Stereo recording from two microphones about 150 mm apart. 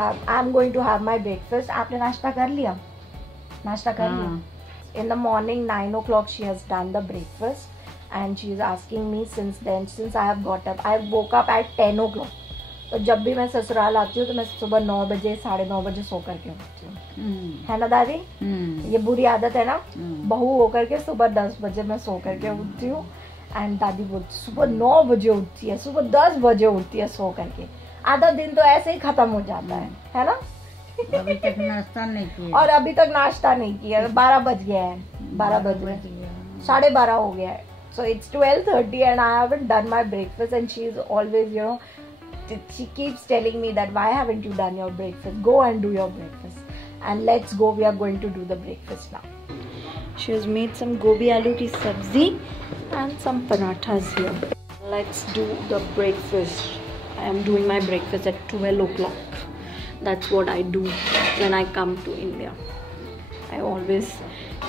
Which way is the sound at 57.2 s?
5° left (ahead or behind).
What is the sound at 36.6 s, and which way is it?
A woman's voice, 20° right (ahead or behind).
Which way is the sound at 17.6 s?
10° right (ahead or behind).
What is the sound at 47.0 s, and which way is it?
A woman's voice, 15° right (ahead or behind).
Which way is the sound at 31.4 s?
20° left (ahead or behind).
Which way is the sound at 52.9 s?
5° left (ahead or behind).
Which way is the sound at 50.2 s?
Centre (ahead or behind).